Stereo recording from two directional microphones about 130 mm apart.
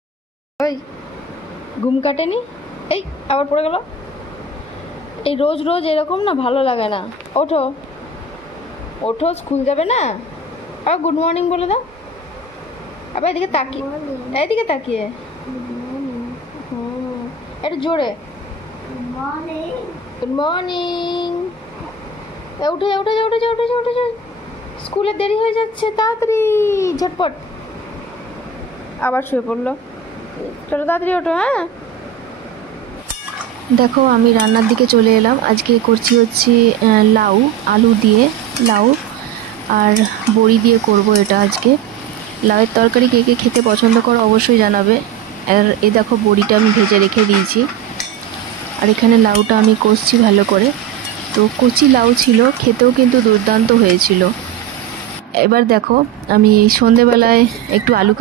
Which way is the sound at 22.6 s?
35° left (ahead or behind).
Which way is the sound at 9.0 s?
55° left (ahead or behind).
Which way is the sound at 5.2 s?
45° left (ahead or behind).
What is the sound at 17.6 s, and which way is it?
Speech, 40° left (ahead or behind).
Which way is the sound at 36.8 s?
90° right.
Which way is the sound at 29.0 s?
15° left (ahead or behind).